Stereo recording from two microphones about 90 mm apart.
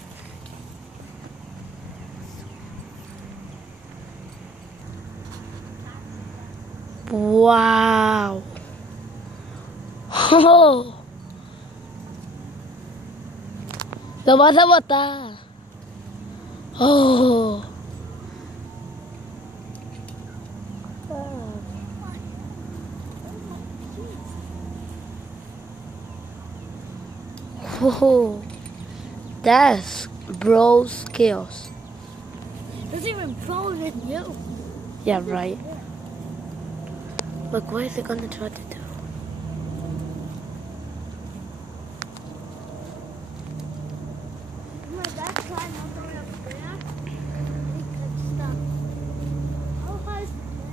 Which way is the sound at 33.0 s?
90° right.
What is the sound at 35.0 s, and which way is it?
Speech, 10° right (ahead or behind).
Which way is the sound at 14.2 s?
60° left (ahead or behind).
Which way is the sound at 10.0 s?
60° left (ahead or behind).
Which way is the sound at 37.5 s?
20° right (ahead or behind).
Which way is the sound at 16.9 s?
70° left (ahead or behind).